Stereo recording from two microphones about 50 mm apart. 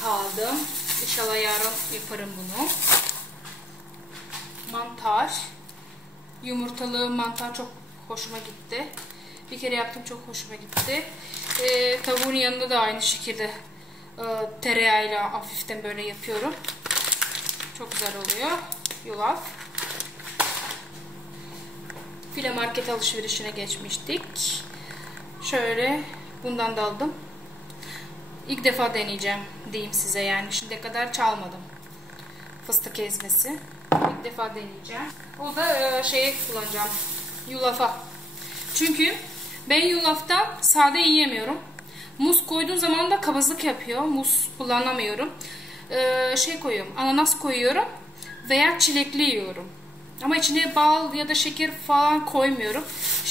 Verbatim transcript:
aldım. İnşallah yarın yaparım bunu. Mantar. Yumurtalı mantar çok hoşuma gitti. Bir kere yaptım, çok hoşuma gitti. Ee, tavuğun yanında da aynı şekilde e, tereyağıyla hafiften böyle yapıyorum. Çok güzel oluyor. Yulaf. File market alışverişine geçmiştik. Şöyle bundan da aldım. İlk defa deneyeceğim diyeyim size, yani şimdiye kadar çalmadım. Fıstık ezmesi. İlk defa deneyeceğim. O da e, şeye kullanacağım. Yulafa. Çünkü ben yulaftan sade yiyemiyorum. Muz koyduğum zaman da kabızlık yapıyor. Muz kullanamıyorum. Ee, şey koyuyorum. Ananas koyuyorum. Veya çilekli yiyorum. Ama içine bal ya da şeker falan koymuyorum.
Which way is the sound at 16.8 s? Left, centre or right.
Centre.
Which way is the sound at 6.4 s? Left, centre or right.
Centre.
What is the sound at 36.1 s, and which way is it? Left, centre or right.
A woman's voice, centre.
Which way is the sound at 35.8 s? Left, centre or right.
Right.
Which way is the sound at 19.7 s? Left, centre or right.
Right.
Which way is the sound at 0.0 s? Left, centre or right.
Centre.